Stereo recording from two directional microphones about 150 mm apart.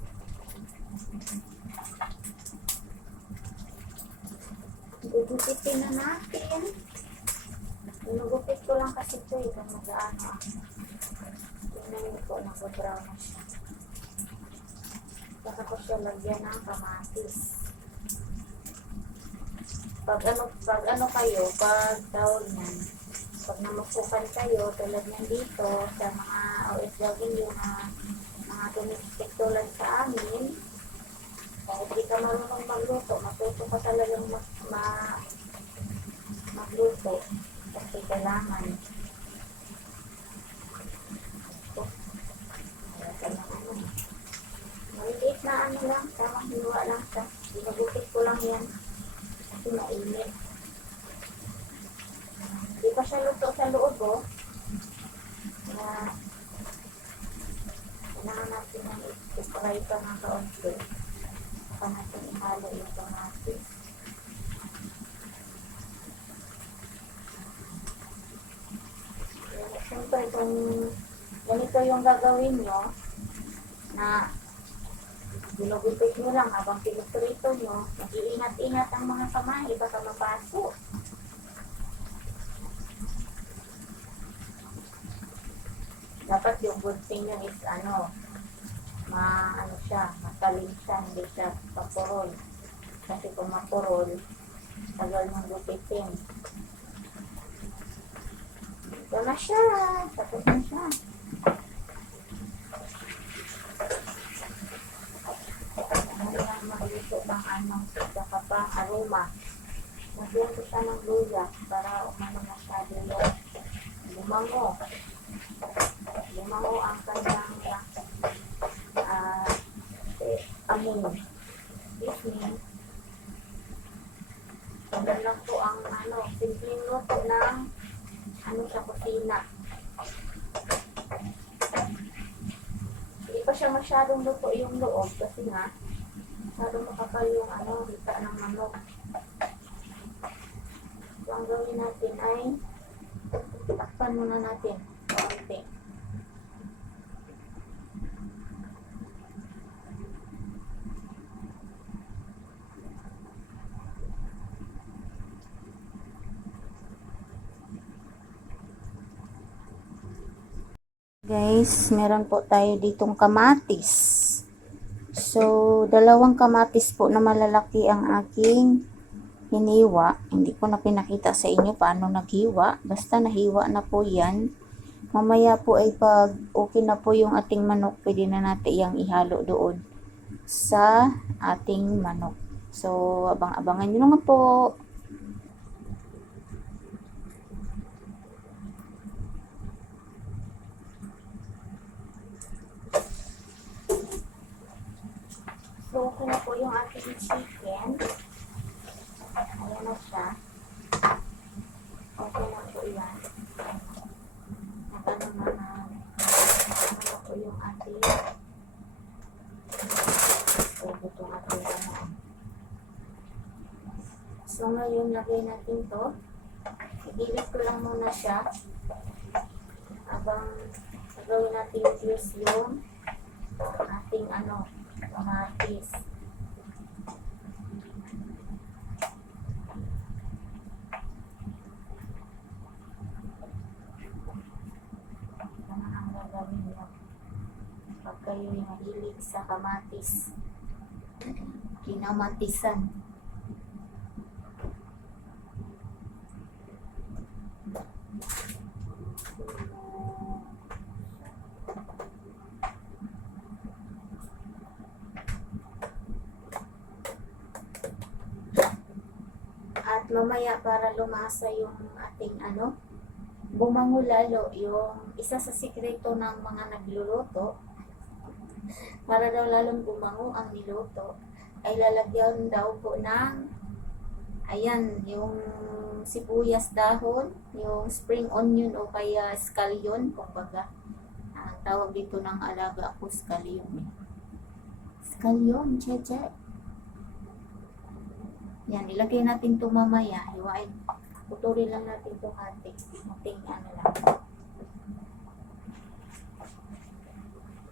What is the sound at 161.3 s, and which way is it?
Speech, 15° left (ahead or behind).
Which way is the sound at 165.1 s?
10° left (ahead or behind).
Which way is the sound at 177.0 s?
5° left (ahead or behind).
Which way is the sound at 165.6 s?
10° left (ahead or behind).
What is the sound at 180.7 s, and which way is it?
Speech, 10° left (ahead or behind).